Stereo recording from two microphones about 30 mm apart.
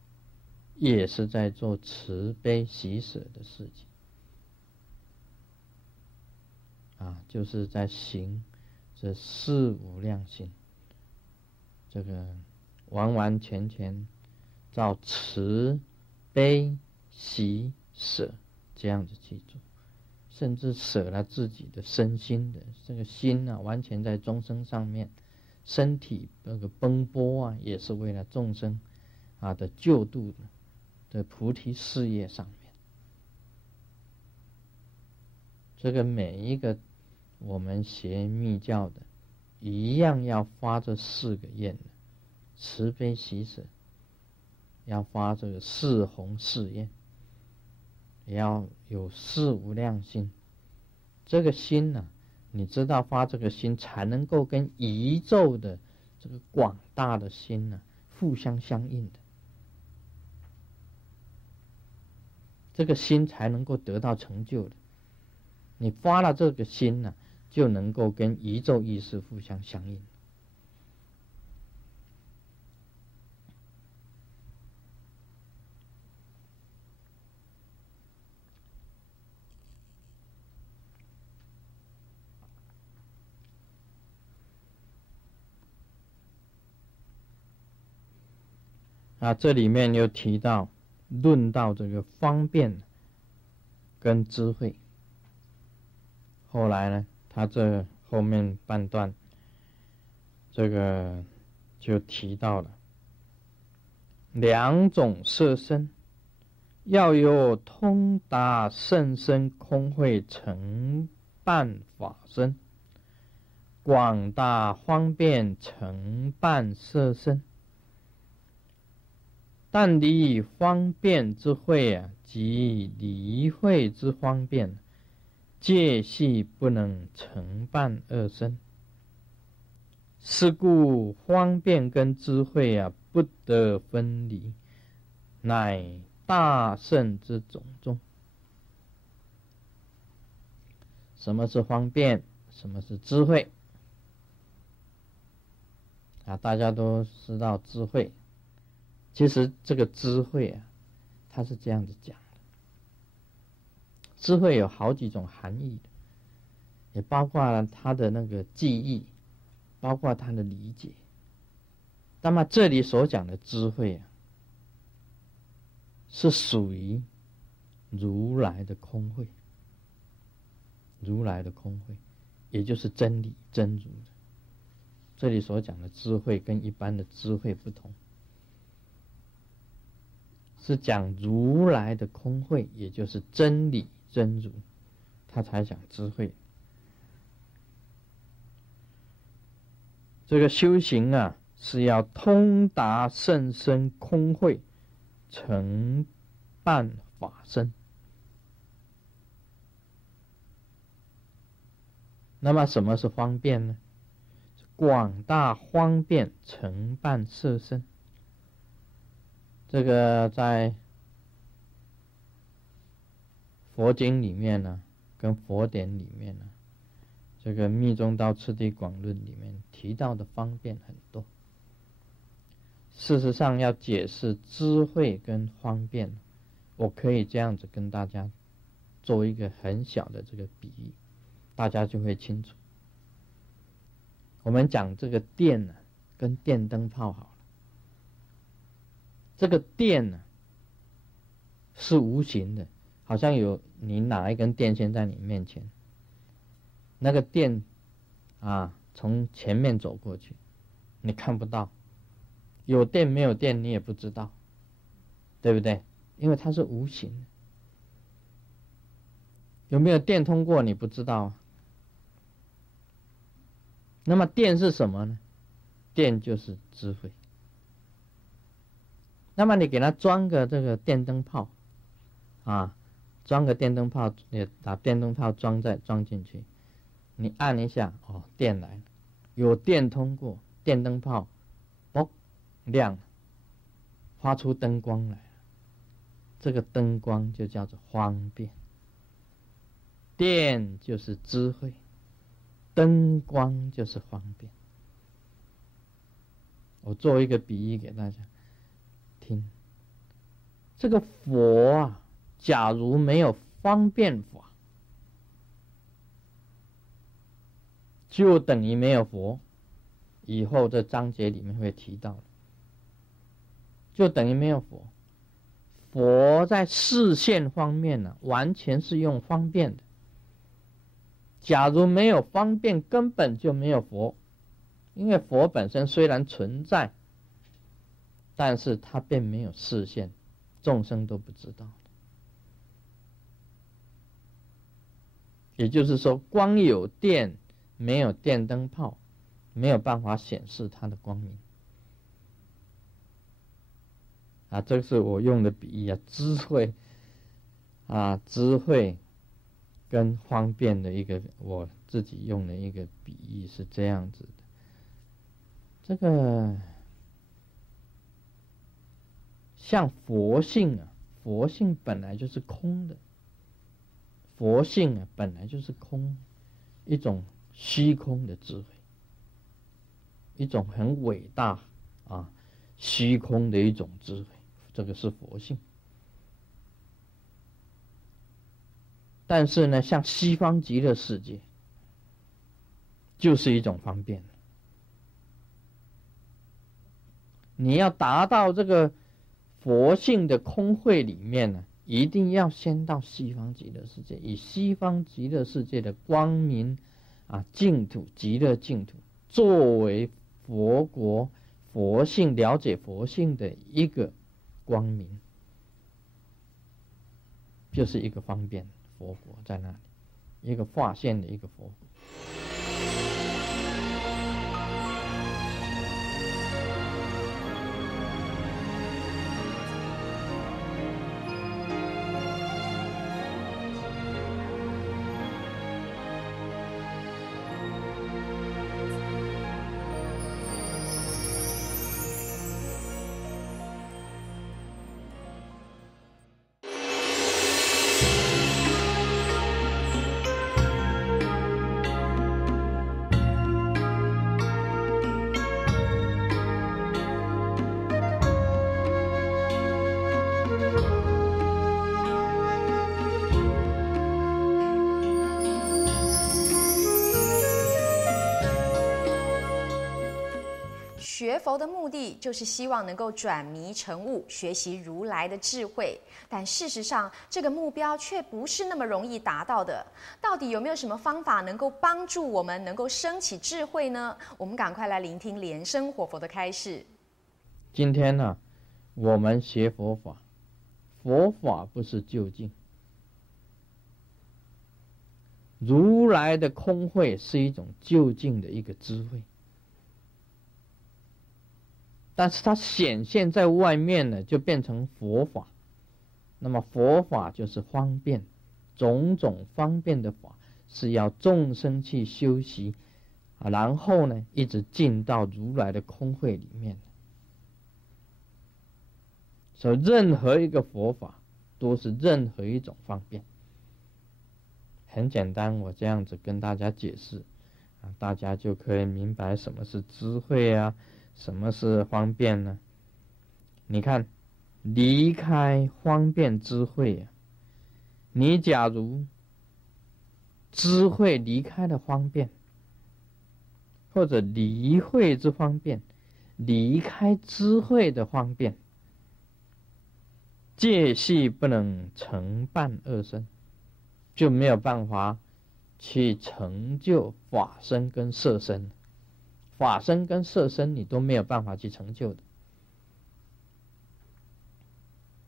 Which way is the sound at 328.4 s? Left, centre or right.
Left.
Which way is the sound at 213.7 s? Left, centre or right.
Left.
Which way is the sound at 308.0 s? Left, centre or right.
Left.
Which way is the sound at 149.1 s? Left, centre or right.
Left.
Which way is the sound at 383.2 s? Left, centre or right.
Left.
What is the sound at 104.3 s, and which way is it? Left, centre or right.
Speech, left.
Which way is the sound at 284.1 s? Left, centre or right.
Left.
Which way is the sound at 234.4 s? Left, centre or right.
Left.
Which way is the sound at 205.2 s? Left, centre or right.
Left.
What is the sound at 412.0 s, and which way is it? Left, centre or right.
Music, centre.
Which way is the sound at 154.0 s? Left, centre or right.
Left.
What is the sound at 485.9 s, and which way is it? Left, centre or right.
A woman's voice, left.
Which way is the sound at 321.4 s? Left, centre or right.
Left.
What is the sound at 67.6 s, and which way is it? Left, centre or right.
Speech, left.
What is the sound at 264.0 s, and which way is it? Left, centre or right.
Speech, left.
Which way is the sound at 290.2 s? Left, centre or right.
Left.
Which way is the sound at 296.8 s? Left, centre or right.
Left.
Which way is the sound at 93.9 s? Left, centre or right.
Left.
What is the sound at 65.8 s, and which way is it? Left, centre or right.
Speech, left.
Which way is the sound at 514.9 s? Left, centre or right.
Left.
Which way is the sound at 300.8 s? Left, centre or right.
Left.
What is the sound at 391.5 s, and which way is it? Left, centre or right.
Speech, left.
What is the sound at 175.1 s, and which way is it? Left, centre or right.
Speech, left.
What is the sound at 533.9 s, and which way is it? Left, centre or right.
Speech, left.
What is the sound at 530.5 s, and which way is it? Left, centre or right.
Speech, left.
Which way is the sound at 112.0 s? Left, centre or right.
Left.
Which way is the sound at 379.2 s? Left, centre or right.
Left.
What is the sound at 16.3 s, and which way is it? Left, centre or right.
Speech, left.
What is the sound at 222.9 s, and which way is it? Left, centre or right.
Speech, left.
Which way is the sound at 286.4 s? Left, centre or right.
Left.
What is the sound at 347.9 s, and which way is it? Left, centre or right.
Speech, left.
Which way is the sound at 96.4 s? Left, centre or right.
Left.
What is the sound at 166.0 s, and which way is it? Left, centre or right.
Speech, left.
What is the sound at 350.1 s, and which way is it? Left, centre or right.
Speech, left.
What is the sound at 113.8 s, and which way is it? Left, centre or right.
Speech, left.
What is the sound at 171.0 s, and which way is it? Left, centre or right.
Speech, left.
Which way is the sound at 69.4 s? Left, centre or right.
Left.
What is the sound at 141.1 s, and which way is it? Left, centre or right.
Speech, left.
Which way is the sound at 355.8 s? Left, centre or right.
Left.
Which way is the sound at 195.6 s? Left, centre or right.
Left.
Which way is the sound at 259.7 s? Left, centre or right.
Left.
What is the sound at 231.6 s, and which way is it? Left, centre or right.
Speech, left.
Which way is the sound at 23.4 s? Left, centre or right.
Left.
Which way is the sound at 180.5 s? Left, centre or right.
Left.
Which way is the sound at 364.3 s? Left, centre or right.
Left.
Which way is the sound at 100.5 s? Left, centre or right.
Left.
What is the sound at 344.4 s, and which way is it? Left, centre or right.
Speech, left.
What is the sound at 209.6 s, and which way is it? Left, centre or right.
Speech, left.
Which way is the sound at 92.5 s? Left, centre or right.
Left.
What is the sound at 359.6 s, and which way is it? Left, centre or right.
Speech, left.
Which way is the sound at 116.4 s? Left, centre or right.
Left.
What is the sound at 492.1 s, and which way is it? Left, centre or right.
A woman's voice, left.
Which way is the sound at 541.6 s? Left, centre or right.
Centre.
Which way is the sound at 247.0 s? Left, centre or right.
Left.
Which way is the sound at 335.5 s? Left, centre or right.
Left.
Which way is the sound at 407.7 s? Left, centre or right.
Left.